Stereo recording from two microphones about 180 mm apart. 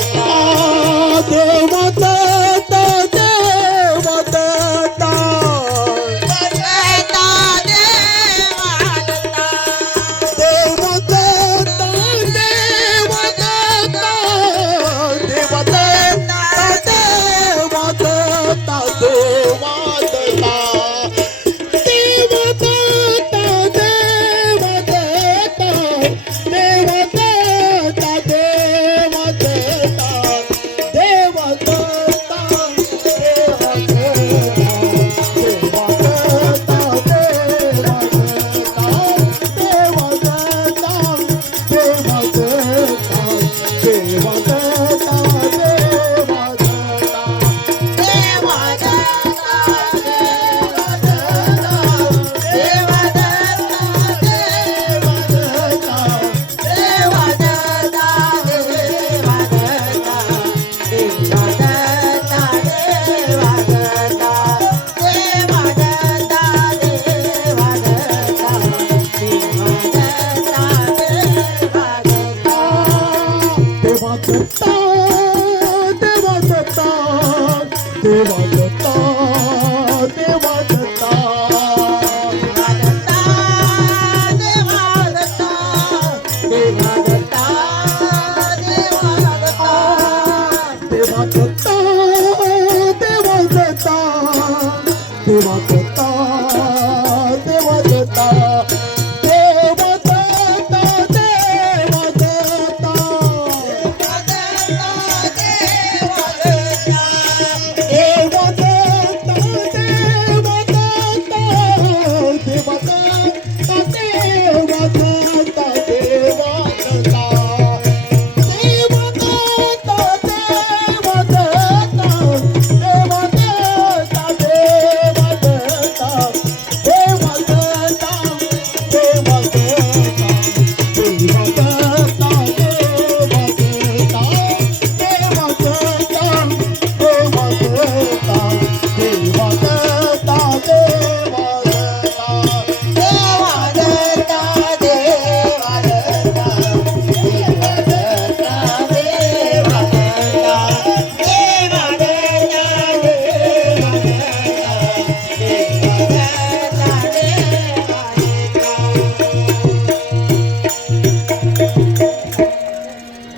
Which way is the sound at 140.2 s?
20° left (ahead or behind).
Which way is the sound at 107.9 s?
10° right (ahead or behind).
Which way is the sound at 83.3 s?
25° right (ahead or behind).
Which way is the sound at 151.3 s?
40° left (ahead or behind).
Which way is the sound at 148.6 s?
10° left (ahead or behind).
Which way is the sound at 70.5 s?
25° right (ahead or behind).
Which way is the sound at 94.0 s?
25° right (ahead or behind).